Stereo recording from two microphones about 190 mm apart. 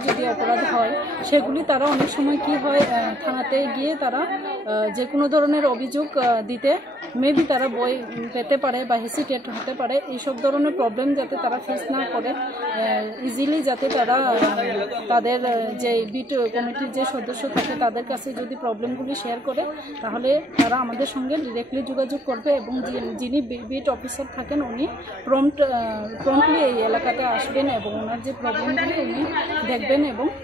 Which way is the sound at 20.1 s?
20° right (ahead or behind).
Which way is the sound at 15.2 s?
20° right (ahead or behind).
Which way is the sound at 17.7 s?
20° right (ahead or behind).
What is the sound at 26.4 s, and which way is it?
A woman's voice, 45° right (ahead or behind).